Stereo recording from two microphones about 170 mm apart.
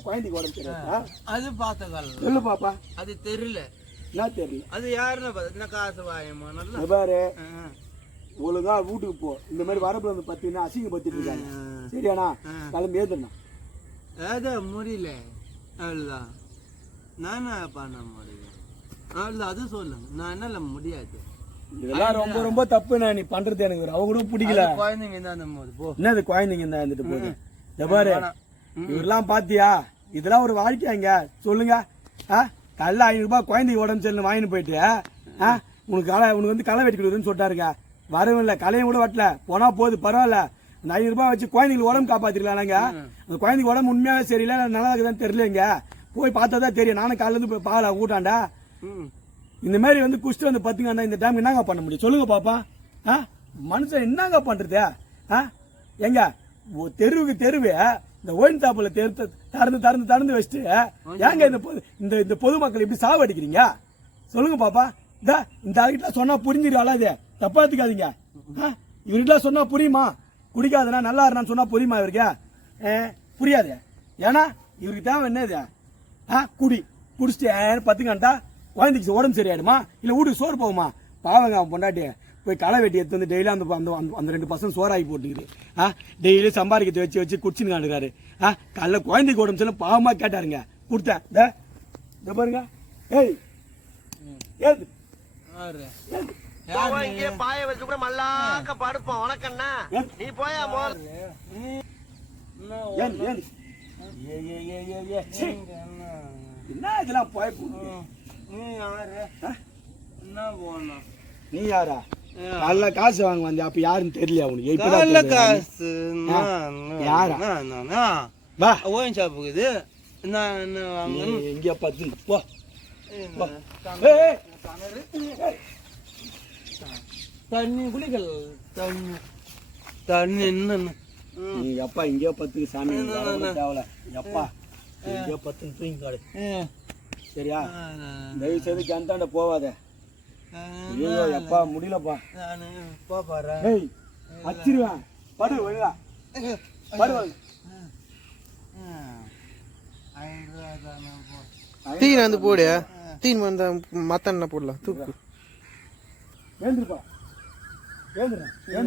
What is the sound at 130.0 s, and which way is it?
Speech, 10° left (ahead or behind).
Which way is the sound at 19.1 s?
5° left (ahead or behind).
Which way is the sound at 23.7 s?
20° left (ahead or behind).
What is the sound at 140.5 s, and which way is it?
Speech, 5° right (ahead or behind).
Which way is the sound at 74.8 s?
20° left (ahead or behind).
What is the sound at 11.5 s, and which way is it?
Speech, 20° left (ahead or behind).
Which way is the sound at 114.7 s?
15° left (ahead or behind).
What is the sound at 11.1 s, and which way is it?
Speech, centre (ahead or behind).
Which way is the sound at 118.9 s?
5° left (ahead or behind).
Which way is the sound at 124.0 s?
25° left (ahead or behind).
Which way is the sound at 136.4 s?
5° left (ahead or behind).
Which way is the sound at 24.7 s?
15° right (ahead or behind).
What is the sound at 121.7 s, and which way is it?
Speech, 20° left (ahead or behind).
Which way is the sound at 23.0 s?
55° left (ahead or behind).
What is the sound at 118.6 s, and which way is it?
Speech, 20° left (ahead or behind).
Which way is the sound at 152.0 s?
Centre (ahead or behind).